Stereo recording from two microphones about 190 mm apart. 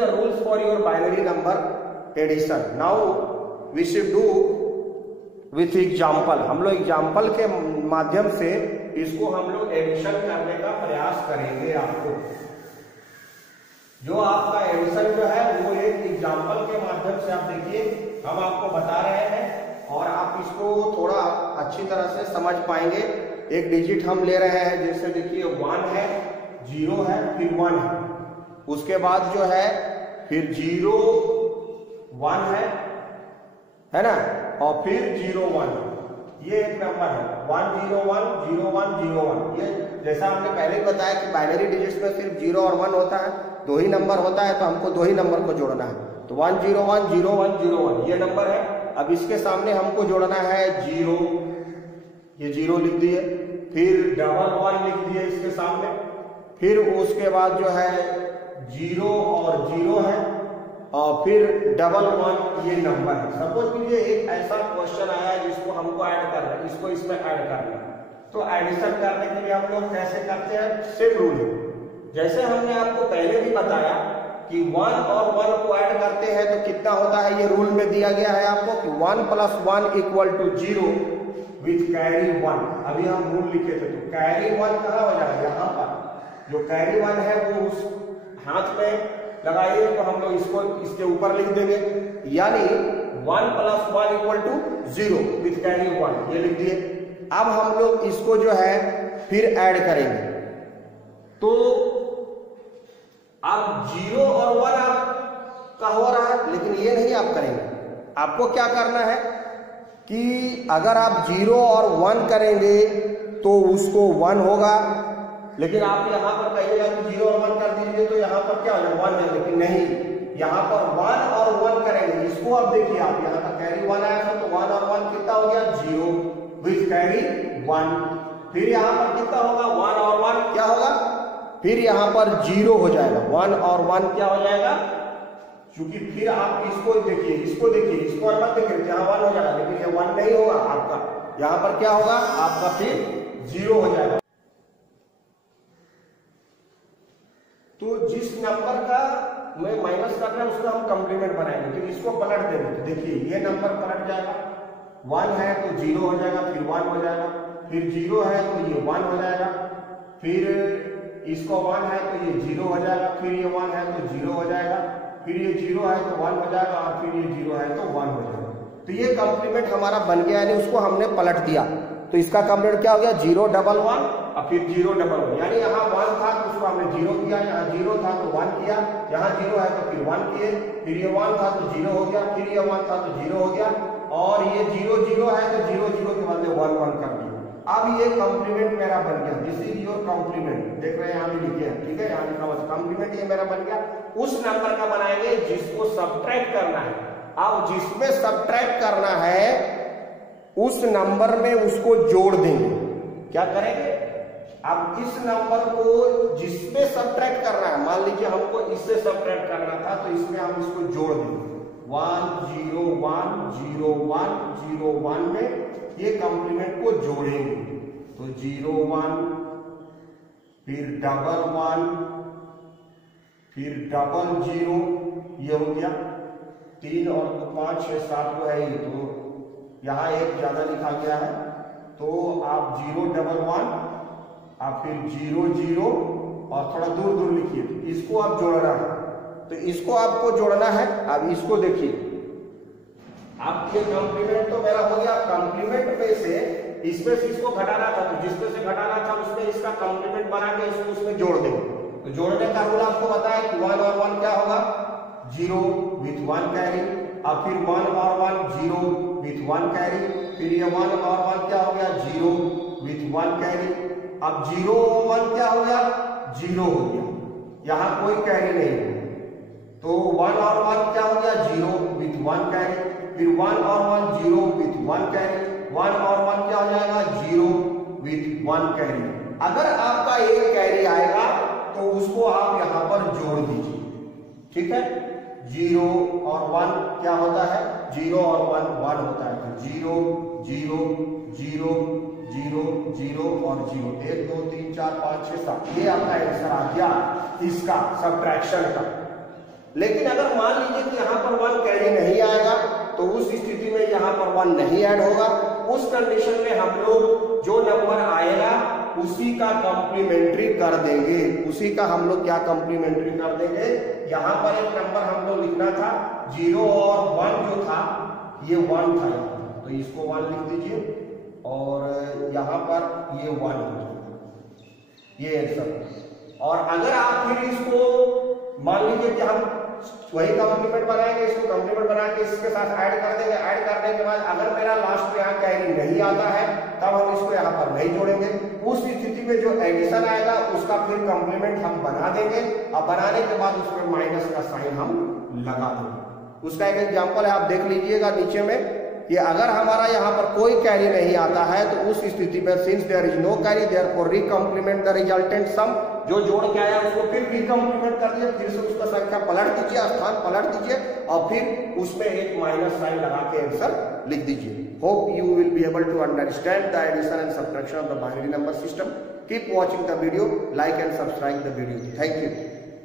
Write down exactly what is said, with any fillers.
The rules for your binary number addition. Now we should do with example. हम लोग example के माध्यम से इसको हम लोग एडिशन करने का प्रयास करेंगे। आपको जो आपका एडिशन जो है वो एक एग्जाम्पल के माध्यम से आप देखिए हम आपको बता रहे हैं और आप इसको थोड़ा अच्छी तरह से समझ पाएंगे। एक डिजिट हम ले रहे हैं, जैसे देखिए वन है, जीरो है, फिर वन है, उसके बाद जो है फिर जीरो वन है है ना, और फिर जीरो वन, ये एक नंबर है one zero one zero one zero one. ये जैसा हमने पहले बताया कि बाइनरी डिजिट्स में सिर्फ जीरो और वन होता है, दो ही नंबर होता है, तो हमको दो ही नंबर को जोड़ना है। तो one zero one zero one zero one ये नंबर है। अब इसके सामने हमको जोड़ना है जीरो, ये जीरो लिख दिए, फिर डबल वन लिख दिए इसके सामने, फिर उसके बाद जो है जीरो और जीरो है, और फिर डबल वन ये नंबर है। सपोज कीजिए एक ऐसा क्वेश्चन आया है जिसको हमको ऐड करना है, इसको इसमें ऐड करना है, तो एडिशन करने के लिए हम लोग कैसे करते हैं? सेम रूल है। जैसे हमने आपको पहले भी बताया कि वन और वन को ऐड करते हैं तो कितना होता है, ये रूल में दिया गया है आपको कि one plus one equal to zero with carry one. अभी हम रूल लिखे थे, तो कैरी वन कहाँ हो जाएगा? यहाँ पर जो कैरी वन है वो उस हाथ में लगाइए, तो हम लोग इसको इसके ऊपर लिख देंगे, यानी one plus one equal to zero with carry one, ये लिख दिए। अब हम लोग इसको जो है फिर ऐड करेंगे, तो अब जीरो और वन आपका हो रहा है, लेकिन ये नहीं आप करेंगे। आपको क्या करना है कि अगर आप जीरो और वन करेंगे तो उसको वन होगा, लेकिन आप यहाँ पर कहिएगा कि जीरो और वन कर दीजिए तो यहाँ पर क्या हो जाएगा? वन है, लेकिन नहीं, यहाँ पर वन और वन करेंगे। इसको अब देखिए आप यहाँ पर कैरी वन आया था, तो वन और वन कितना हो गया? Zero with carry one. फिर यहाँ पर कितना होगा? वन और वन क्या होगा? फिर यहाँ पर जीरो हो जाएगा, वन और वन क्या हो जाएगा? क्योंकि फिर आप इसको देखिए, इसको देखिए, इसको और मत देखिए, यहाँ वन हो जाएगा, लेकिन ये वन नहीं होगा आपका, यहाँ पर क्या होगा आपका? फिर जीरो हो जाएगा। तो जिस नंबर का में माइनस करना है उसका हम कंप्लीमेंट बनाएंगे, तो इसको पलट देंगे, तो देखिए ये नंबर पलट जाएगा, वन है तो जीरो हो जाएगा, फिर वन हो जाएगा, फिर जीरो है तो ये वन हो जाएगा, फिर इसको वन है तो ये जीरो हो जाएगा, फिर ये वन है तो जीरो हो जाएगा, फिर ये जीरो है तो वन हो जाएगा, और फिर ये जीरो है तो वन हो जाएगा। तो ये कंप्लीमेंट हमारा बन गया, यानी उसको हमने पलट दिया, तो इसका कंप्लीमेंट क्या हो गया? जीरो डबल वन और फिर जीरो डबल वन, यानी यहाँ वन था तो उसको हमने जीरो किया, यहाँ जीरो था तो वन किया, यहाँ जीरो है तो फिर वन किए, फिर ये वन था तो जीरो हो गया, फिर ये वन था तो जीरो हो गया, और ये जीरो जीरो है तो जीरो जीरो के बदले वन वन कर दिया। अब ये कंप्लीमेंट मेरा बन गया, दिस इज योर कंप्लीमेंट, देख रहे हैं यहाँ भी लिखे हैं, ठीक है, यहाँ लिखा हुआ कंप्लीमेंट, ये मेरा बन गया। उस नंबर का बनाएंगे जिसको सब्ट्रैक्ट करना है। अब जिसमें सब्ट्रैक्ट करना है उस नंबर में उसको जोड़ देंगे। क्या करेंगे? अब इस नंबर को जिसमें सब्ट्रैक्ट करना है, मान लीजिए हमको इससे सब्ट्रैक्ट करना था, तो इसमें हम इसको जोड़ देंगे। One zero one zero one zero one में ये कंप्लीमेंट को जोड़ेंगे, तो जीरो वन, फिर डबल वन, फिर डबल जीरो, ये हो गया। तीन और दो पांच छह सात को है, तो यहाँ एक ज्यादा लिखा गया है, तो आप जीरो डबल वन, आप फिर जीरो जीरो और थोड़ा दूर दूर लिखिए, इसको आप जोड़ना है। तो इसको आपको जोड़ना है। अब इसको देखिए, आप ये कंप्लीमेंट तो मेरा हो गया। कंप्लीमेंट में से इसमें से इसको घटाना था, तो जिसमें से घटाना था उसमें इसका कंप्लीमेंट बना के इसको उसमें जोड़ देंगे। तो जोड़ने का रूल आपको बताया कि वन और वन क्या होगा, जीरो विथ वन कैरी, और फिर वन और one zero with one carry, फिर ये वन और वन क्या हो गया, जीरो विथ वन कैरी। अब जीरो वन क्या हो गया, जीरो हो गया, यहां कोई कैरी नहीं है। तो वन और वन क्या हो गया, जीरो विथ वन कैरी, फिर वन और one zero with one carry, one और वन क्या हो जाएगा, जीरो विथ वन कैरी। अगर आपका एक कैरी आएगा तो उसको आप यहां पर जोड़ दीजिए, ठीक है। जीरो और वन क्या होता है, जीरो और वन वन होता है, तो zero zero zero zero zero और जीरो, एक दो तीन चार पांच छह सात, ये आपका आंसर आ गया इसका सब्ट्रैक्शन का। लेकिन अगर मान लीजिए कि यहाँ पर वन कैरी नहीं आएगा, तो उस स्थिति में यहाँ पर वन नहीं ऐड होगा। उस कंडीशन में हम लोग जो नंबर आएगा उसी का कॉम्प्लीमेंट्री कर देंगे। उसी का हम लोग क्या कॉम्प्लीमेंट्री कर देंगे, यहाँ पर एक नंबर हमको लिखना था, जीरो और वन जो था ये वन था, तो इसको वन लिख दीजिए, और यहाँ पर ये वन हो जाएगा, ये आंसर। और अगर आप फिर इसको मान लीजिए कि हम वही कॉम्प्लीमेंट बनाएंगे, इसको कॉम्प्लीमेंट बना के इसके साथ ऐड कर देंगे। ऐड करने के बाद अगर मेरा लास्ट में यहाँ कैरी नहीं आता है, तब हम इसको यहाँ पर नहीं जोड़ेंगे। उस स्थिति में जो एडिशन आएगा उसका फिर कॉम्प्लीमेंट हम बना देंगे, और बनाने के बाद उसमें माइनस का साइन हम लगा देंगे। उसका एक एग्जाम्पल है, आप देख लीजिएगा नीचे में, कि अगर हमारा यहाँ पर कोई कैरी नहीं आता है तो उस स्थिति में since there is no carry therefore रीकॉम्प्लीमेंट the resultant सम, जो जोड़ के आया उसको फिर रीकॉम्प्लीमेंट कर दिए, फिर से उसका संख्या पलट दीजिए, स्थान पलट दीजिए, और फिर उसमें एक माइनस साइन लगा के आंसर लिख दीजिए। Hope you will be able to understand the addition and subtraction of the binary number system. Keep watching the video, like and subscribe the video. Thank you.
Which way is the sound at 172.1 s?
10° left (ahead or behind).